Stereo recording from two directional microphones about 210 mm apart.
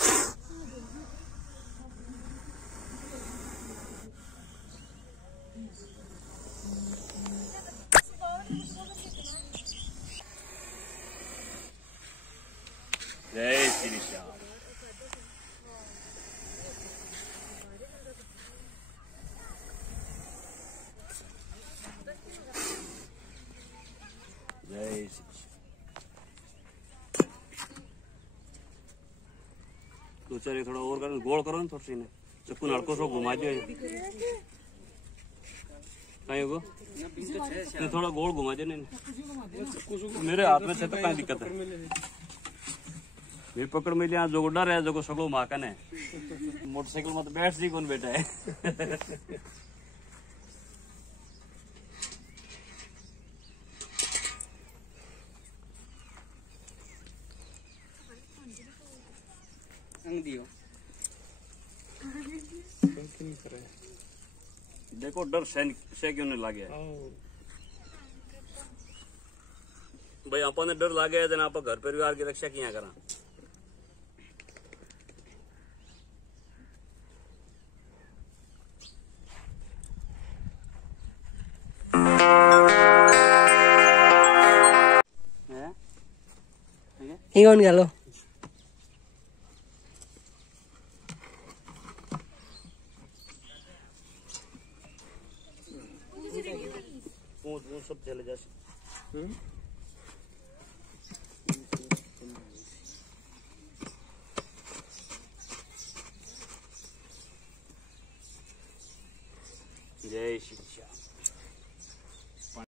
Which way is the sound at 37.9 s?
5° left (ahead or behind).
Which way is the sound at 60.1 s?
45° left (ahead or behind).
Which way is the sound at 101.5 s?
5° right (ahead or behind).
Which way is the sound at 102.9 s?
60° right (ahead or behind).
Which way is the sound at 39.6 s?
35° left (ahead or behind).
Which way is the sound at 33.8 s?
50° right (ahead or behind).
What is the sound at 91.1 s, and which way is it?
Patter, 5° right (ahead or behind).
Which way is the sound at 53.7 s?
45° left (ahead or behind).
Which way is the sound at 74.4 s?
45° left (ahead or behind).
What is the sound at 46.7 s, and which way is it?
Speech, 15° right (ahead or behind).